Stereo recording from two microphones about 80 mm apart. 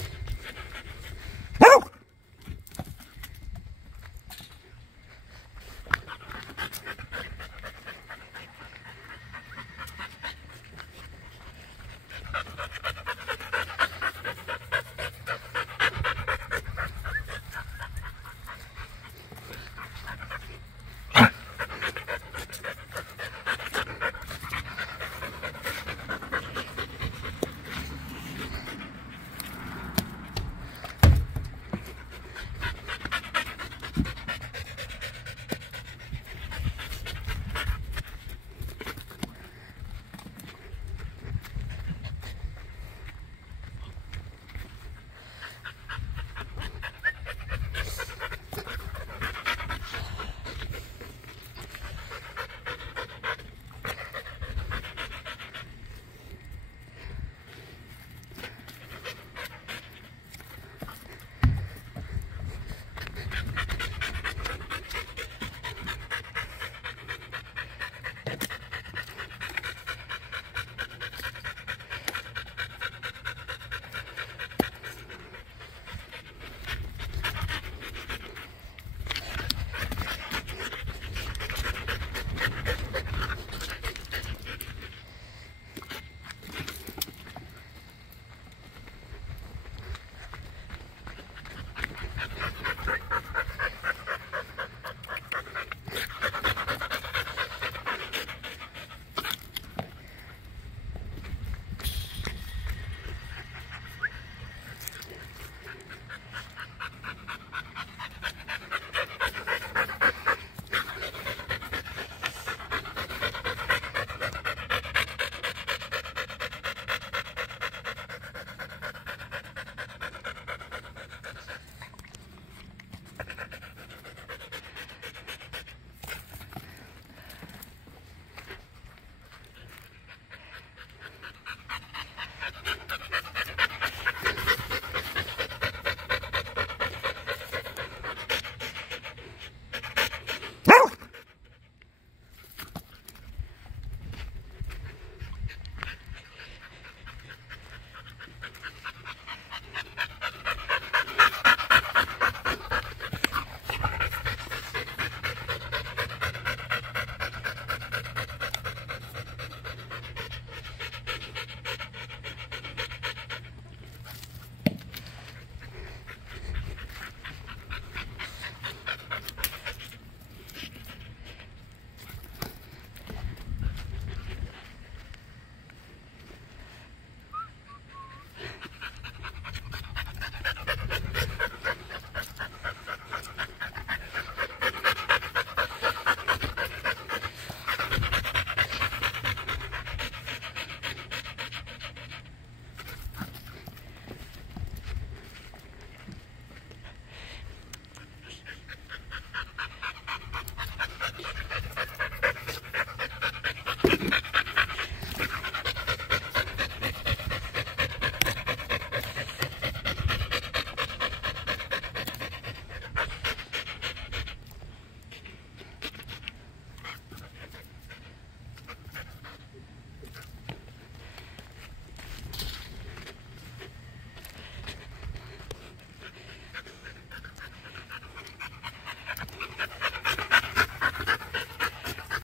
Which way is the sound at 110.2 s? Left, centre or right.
Right.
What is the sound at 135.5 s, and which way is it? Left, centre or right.
Pant, centre.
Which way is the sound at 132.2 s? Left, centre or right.
Centre.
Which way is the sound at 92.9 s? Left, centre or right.
Right.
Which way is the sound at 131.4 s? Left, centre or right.
Centre.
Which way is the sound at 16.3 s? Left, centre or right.
Centre.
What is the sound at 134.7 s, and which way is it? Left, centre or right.
Pant, right.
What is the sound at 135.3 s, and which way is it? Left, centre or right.
Pant, right.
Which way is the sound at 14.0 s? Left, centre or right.
Left.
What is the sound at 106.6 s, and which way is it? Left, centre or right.
Dog, centre.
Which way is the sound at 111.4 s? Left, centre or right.
Right.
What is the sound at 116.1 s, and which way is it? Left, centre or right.
Dog, centre.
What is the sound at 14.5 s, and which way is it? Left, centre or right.
Pant, centre.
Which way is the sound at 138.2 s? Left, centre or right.
Right.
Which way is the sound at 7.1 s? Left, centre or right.
Right.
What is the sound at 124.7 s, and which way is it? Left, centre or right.
Rub, right.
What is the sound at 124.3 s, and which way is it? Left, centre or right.
Pant, right.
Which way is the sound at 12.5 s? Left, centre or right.
Centre.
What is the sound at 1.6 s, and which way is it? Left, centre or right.
Dog, right.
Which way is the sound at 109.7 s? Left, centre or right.
Right.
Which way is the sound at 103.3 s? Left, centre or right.
Right.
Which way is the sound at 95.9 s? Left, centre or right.
Right.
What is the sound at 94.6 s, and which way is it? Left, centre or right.
Pant, right.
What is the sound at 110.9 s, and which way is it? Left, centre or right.
Pant, right.